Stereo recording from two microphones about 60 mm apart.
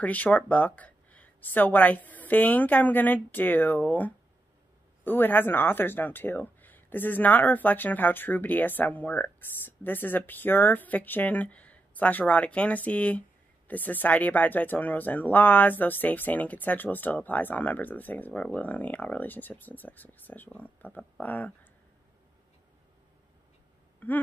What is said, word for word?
pretty short book. So what I think I'm going to do... Ooh, it has an author's note too. This is not a reflection of how true B D S M works. This is a pure fiction slash erotic fantasy. The society abides by its own rules and laws. Though safe, sane, and consensual still applies. All members of the things were willingly, all relationships and sex are consensual. Blah, blah, blah.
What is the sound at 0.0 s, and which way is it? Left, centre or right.
A woman's voice, left.